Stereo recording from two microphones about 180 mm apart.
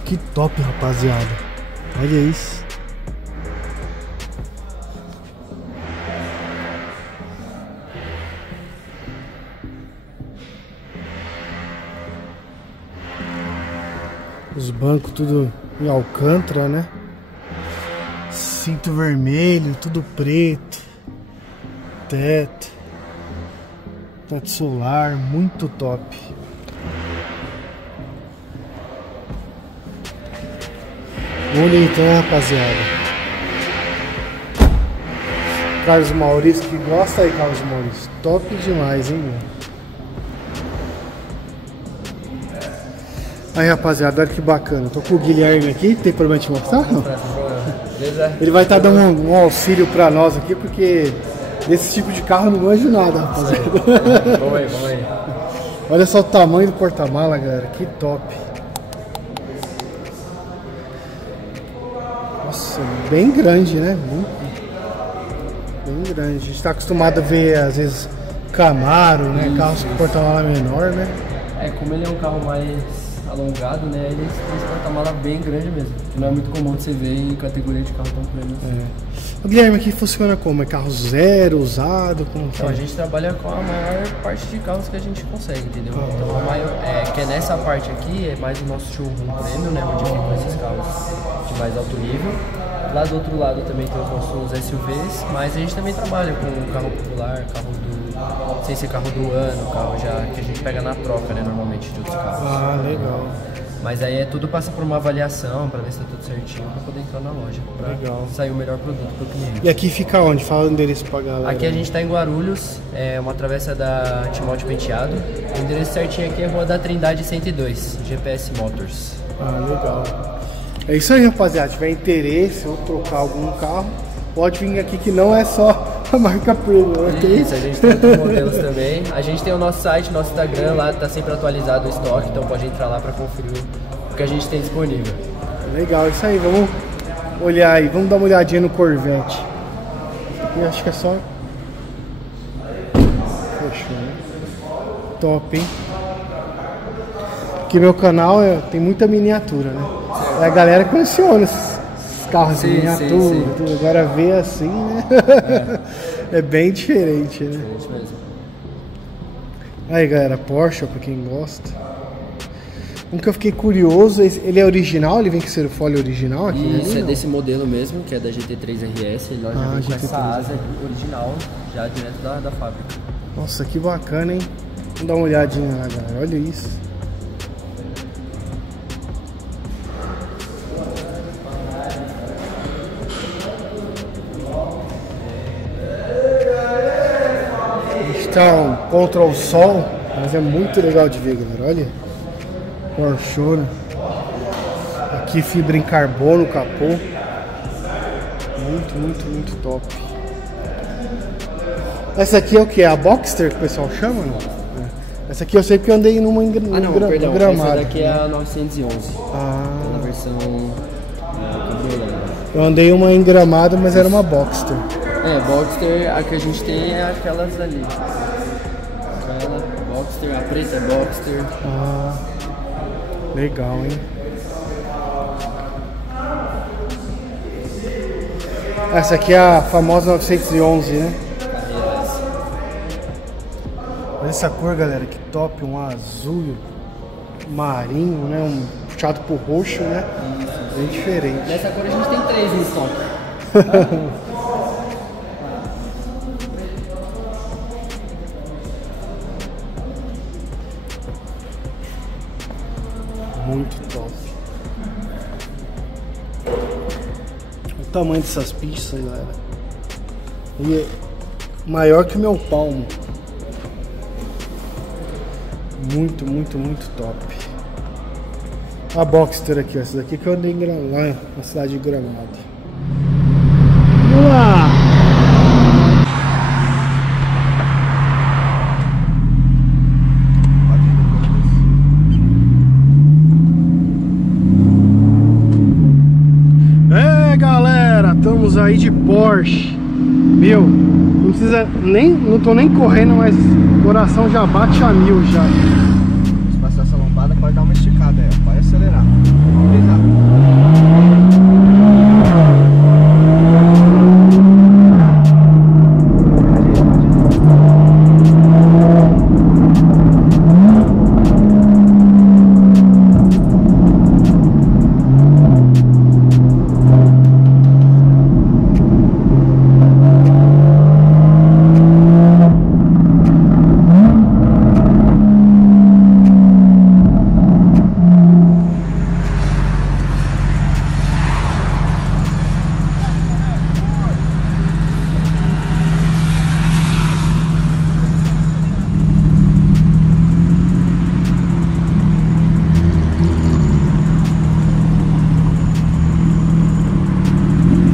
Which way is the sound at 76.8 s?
15° right (ahead or behind).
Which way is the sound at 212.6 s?
35° left (ahead or behind).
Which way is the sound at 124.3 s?
5° right (ahead or behind).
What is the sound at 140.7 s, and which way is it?
Speech, 60° right (ahead or behind).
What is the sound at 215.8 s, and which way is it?
Speech, 20° left (ahead or behind).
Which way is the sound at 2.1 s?
45° right (ahead or behind).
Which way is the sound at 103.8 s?
5° right (ahead or behind).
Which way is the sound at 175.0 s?
Centre (ahead or behind).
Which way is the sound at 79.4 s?
45° right (ahead or behind).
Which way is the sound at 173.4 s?
20° right (ahead or behind).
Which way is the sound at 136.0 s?
5° right (ahead or behind).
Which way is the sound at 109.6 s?
40° right (ahead or behind).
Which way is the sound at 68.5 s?
35° right (ahead or behind).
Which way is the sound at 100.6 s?
Centre (ahead or behind).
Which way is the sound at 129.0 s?
5° right (ahead or behind).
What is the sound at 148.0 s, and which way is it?
A man's voice, centre (ahead or behind).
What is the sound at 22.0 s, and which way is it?
Speech, 40° left (ahead or behind).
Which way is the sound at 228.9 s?
5° right (ahead or behind).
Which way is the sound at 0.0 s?
30° right (ahead or behind).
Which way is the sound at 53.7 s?
30° right (ahead or behind).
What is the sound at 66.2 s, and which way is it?
Speech, 15° right (ahead or behind).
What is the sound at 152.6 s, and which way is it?
Speech, 70° left (ahead or behind).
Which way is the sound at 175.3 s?
15° right (ahead or behind).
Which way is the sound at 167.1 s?
50° right (ahead or behind).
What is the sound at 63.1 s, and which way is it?
A man's voice, 30° right (ahead or behind).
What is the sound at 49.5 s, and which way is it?
Speech, 10° right (ahead or behind).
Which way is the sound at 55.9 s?
25° right (ahead or behind).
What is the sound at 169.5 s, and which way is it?
Speech, 20° right (ahead or behind).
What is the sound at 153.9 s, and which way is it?
A man's voice, centre (ahead or behind).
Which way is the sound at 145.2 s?
50° right (ahead or behind).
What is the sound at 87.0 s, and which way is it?
Speech, centre (ahead or behind).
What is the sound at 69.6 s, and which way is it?
Speech, 35° right (ahead or behind).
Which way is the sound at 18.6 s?
10° left (ahead or behind).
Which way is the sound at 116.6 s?
Centre (ahead or behind).